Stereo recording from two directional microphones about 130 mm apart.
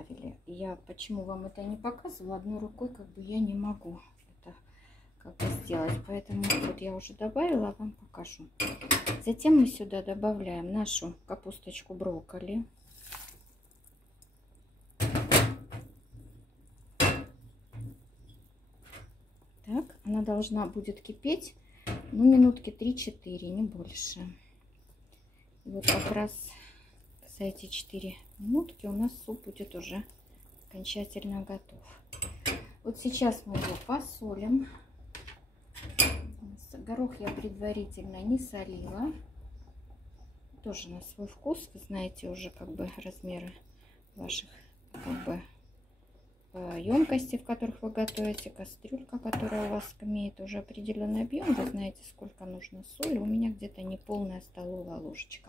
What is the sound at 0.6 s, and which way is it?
Speech, 5° left (ahead or behind).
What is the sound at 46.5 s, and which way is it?
Speech, 5° left (ahead or behind).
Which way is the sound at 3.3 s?
25° left (ahead or behind).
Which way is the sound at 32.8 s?
25° left (ahead or behind).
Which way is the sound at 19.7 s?
10° left (ahead or behind).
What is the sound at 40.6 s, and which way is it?
Speech, 15° left (ahead or behind).